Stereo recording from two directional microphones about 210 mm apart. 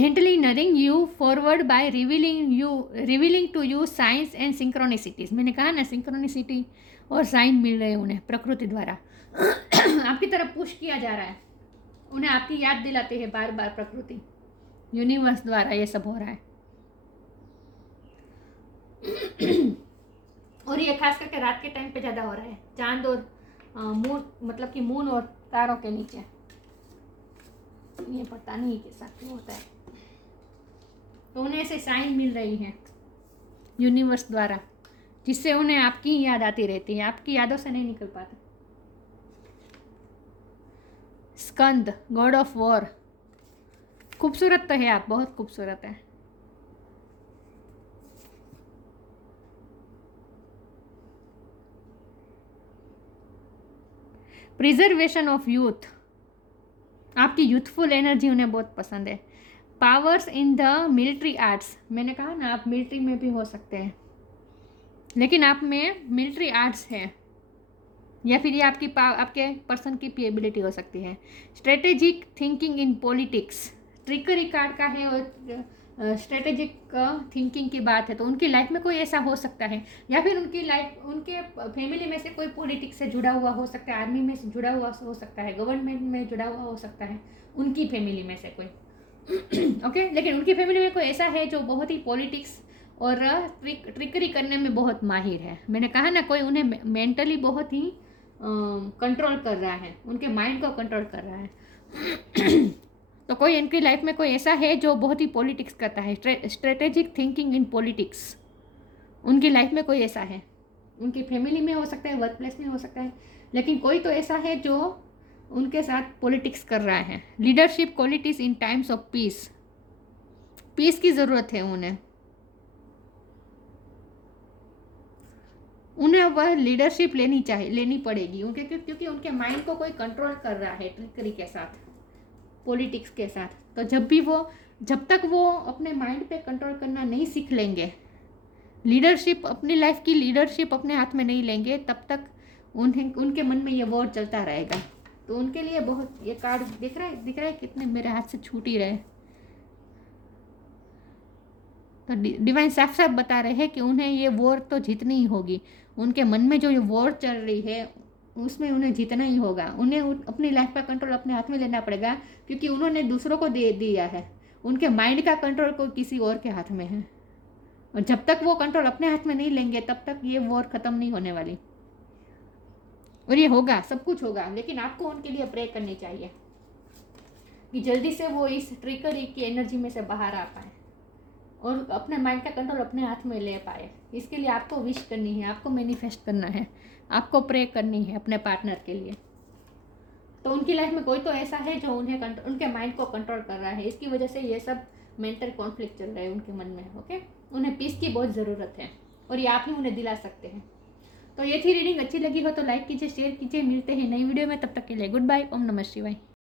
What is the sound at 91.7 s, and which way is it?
A woman's voice, 45° left (ahead or behind).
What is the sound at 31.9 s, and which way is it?
A woman's voice, 50° left (ahead or behind).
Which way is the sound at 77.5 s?
50° left (ahead or behind).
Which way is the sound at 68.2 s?
45° left (ahead or behind).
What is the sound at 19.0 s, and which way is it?
A woman's voice, 40° left (ahead or behind).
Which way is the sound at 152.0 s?
50° left (ahead or behind).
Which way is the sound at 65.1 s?
45° left (ahead or behind).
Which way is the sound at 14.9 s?
50° left (ahead or behind).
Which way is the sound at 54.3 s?
40° left (ahead or behind).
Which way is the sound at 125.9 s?
50° left (ahead or behind).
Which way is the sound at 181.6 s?
35° left (ahead or behind).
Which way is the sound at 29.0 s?
10° left (ahead or behind).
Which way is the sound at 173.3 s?
45° left (ahead or behind).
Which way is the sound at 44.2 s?
50° left (ahead or behind).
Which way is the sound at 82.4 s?
40° left (ahead or behind).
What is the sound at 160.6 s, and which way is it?
A woman's voice, 40° left (ahead or behind).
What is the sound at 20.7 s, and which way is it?
A woman's voice, 35° left (ahead or behind).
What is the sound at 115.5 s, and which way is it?
A woman's voice, 40° left (ahead or behind).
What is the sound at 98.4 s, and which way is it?
A woman's voice, 35° left (ahead or behind).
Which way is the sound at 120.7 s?
50° left (ahead or behind).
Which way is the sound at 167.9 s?
45° left (ahead or behind).